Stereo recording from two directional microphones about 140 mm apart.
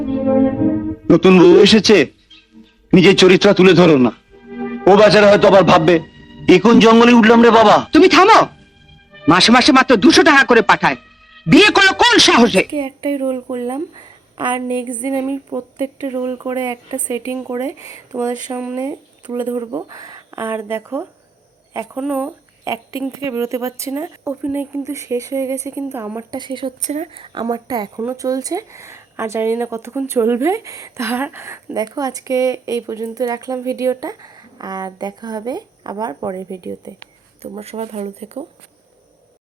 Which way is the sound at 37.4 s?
45° right (ahead or behind).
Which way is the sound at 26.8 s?
55° right (ahead or behind).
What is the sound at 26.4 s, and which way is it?
Speech, 35° right (ahead or behind).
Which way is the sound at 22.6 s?
25° right (ahead or behind).